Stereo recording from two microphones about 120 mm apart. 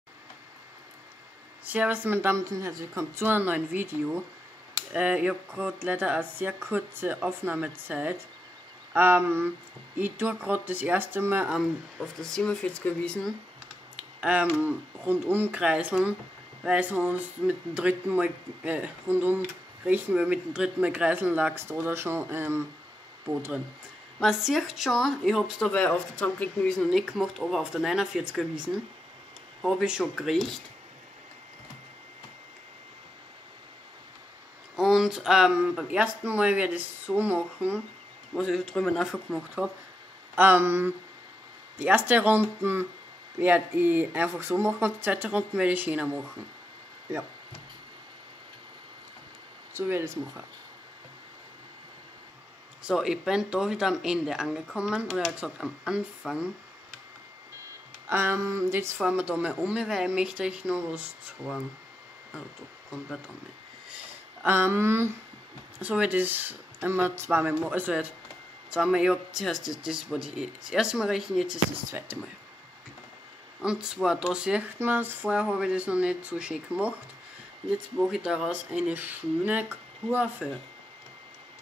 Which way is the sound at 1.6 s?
15° right (ahead or behind).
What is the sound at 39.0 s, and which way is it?
Speech, 10° right (ahead or behind).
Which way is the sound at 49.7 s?
20° right (ahead or behind).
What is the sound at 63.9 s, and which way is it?
Speech, 15° right (ahead or behind).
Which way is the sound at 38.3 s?
Centre (ahead or behind).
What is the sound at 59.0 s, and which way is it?
Speech, 15° right (ahead or behind).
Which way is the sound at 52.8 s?
5° right (ahead or behind).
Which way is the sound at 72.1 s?
15° right (ahead or behind).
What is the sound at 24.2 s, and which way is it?
Speech, centre (ahead or behind).